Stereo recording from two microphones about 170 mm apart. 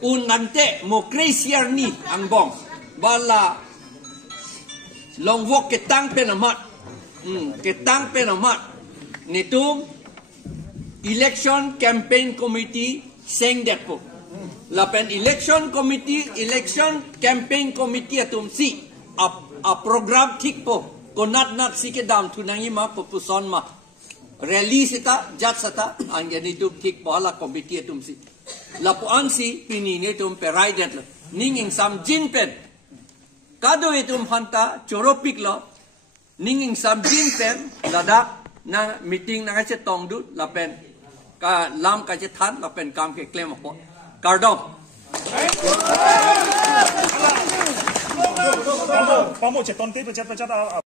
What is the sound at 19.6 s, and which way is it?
A man's voice, 35° right (ahead or behind).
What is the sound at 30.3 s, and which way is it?
A man's voice, 30° right (ahead or behind).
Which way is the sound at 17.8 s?
35° right (ahead or behind).